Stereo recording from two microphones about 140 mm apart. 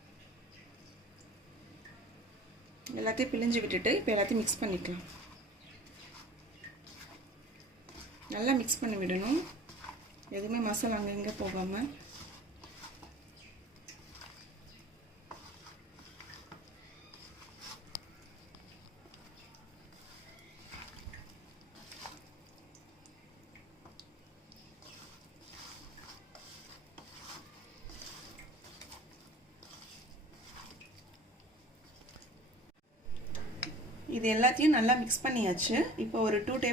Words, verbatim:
எல்லாத்தையும் பிழிஞ்சு விட்டுட்டு இப்போ எல்லாத்தையும் மிக்ஸ் பண்ணிக்கலாம். நல்லா மிக்ஸ் பண்ணி விடணும், எதுவுமே மசாலா அங்கே இங்கே போகாமல். இது எல்லாத்தையும் நல்லா மிக்ஸ் பண்ணியாச்சு. இப்போ ஒரு டூ டேபிள்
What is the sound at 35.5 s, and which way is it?
Speech, 10° left (ahead or behind).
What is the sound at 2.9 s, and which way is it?
Speech, 90° right.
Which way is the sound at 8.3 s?
90° right.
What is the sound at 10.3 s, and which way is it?
Speech, 80° right.